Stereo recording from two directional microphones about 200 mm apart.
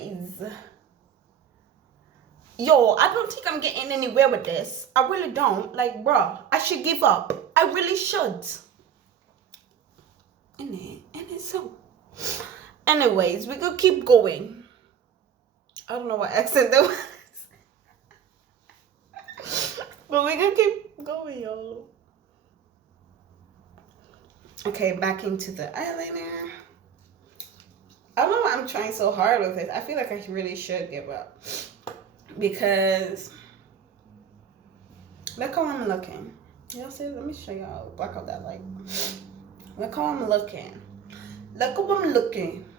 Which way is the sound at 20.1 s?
10° right (ahead or behind).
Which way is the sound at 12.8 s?
15° right (ahead or behind).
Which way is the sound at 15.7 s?
20° right (ahead or behind).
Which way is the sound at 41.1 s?
10° right (ahead or behind).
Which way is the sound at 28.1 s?
15° right (ahead or behind).